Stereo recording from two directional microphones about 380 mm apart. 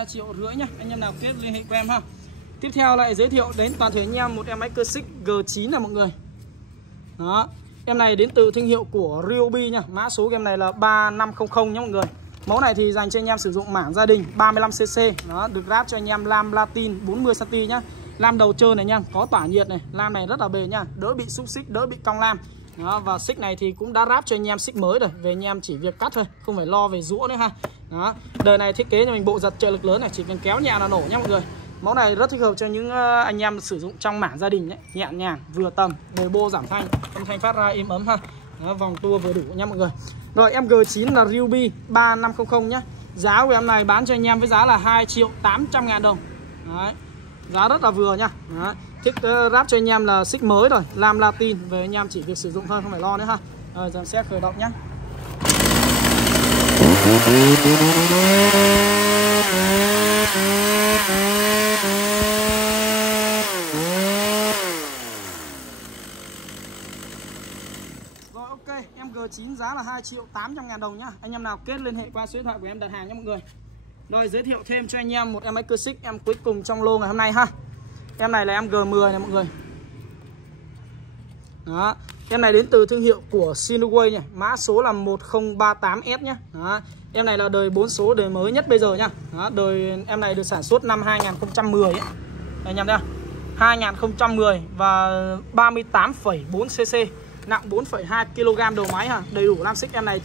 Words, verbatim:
triệu rưỡi nhá, anh em nào kết liên hệ của em ha. Tiếp theo lại giới thiệu đến toàn thể anh em một em máy cơ xích G chín này mọi người. Đó, em này đến từ thương hiệu của Ryobi nha, mã số em này là ba năm không không nhá mọi người. Mẫu này thì dành cho anh em sử dụng mảng gia đình ba mươi lăm xê xê. Đó, được ráp cho anh em lam Latin bốn mươi xăng-ti-mét nhá. Lam đầu trơn này nha, có tỏa nhiệt này, lam này rất là bền nha, đỡ bị xúc xích, đỡ bị cong lam. Đó, và xích này thì cũng đã ráp cho anh em xích mới rồi, về anh em chỉ việc cắt thôi, không phải lo về rũa nữa ha. Đó, đời này thiết kế cho mình bộ giật trợ lực lớn này, chỉ cần kéo nhẹ là nổ nhá mọi người. Mẫu này rất thích hợp cho những anh em sử dụng trong mảng gia đình nhé, nhẹ nhàng, vừa tầm, đề bô giảm thanh, âm thanh phát ra êm ấm ha. Đó, vòng tua vừa đủ nha mọi người. Rồi em G chín là Ryobi ba năm không không nhá. Giá của em này bán cho anh em với giá là hai triệu tám trăm ngàn đồng. Đấy, giá rất là vừa nha. Đấy, thiết uh, ráp cho anh em là xích mới rồi, lam Latin, về anh em chỉ việc sử dụng thôi, không phải lo nữa ha. Rồi dàn xe khởi động nhá. Rồi ok, em G chín giá là hai triệu tám trăm ngàn đồng nhá. Anh em nào kết liên hệ qua số điện thoại của em đặt hàng nhé mọi người. Rồi giới thiệu thêm cho anh em một em máy cơ xích em cuối cùng trong lô ngày hôm nay ha. Em này là em G mười này mọi người. Đó, em này đến từ thương hiệu của Sinway nhỉ, mã số là một không ba tám S nhá. Đó, em này là đời bốn số, đời mới nhất bây giờ nhá. Đó, đời em này được sản xuất năm hai nghìn không trăm mười ấy. Đây nhầm đây, hai nghìn không trăm mười và ba mươi tám phẩy bốn xê xê, nặng bốn phẩy hai ki lô gam đầu máy ha, đầy đủ lam xích em này.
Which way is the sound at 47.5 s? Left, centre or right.
Centre.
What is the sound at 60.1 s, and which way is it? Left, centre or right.
Wood, centre.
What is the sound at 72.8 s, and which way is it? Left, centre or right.
A man's voice, centre.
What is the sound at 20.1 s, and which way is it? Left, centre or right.
Speech, centre.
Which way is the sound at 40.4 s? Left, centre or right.
Centre.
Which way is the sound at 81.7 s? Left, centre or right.
Centre.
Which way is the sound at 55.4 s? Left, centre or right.
Centre.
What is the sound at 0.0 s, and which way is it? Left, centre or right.
Speech, centre.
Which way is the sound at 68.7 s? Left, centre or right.
Centre.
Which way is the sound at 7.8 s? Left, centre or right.
Centre.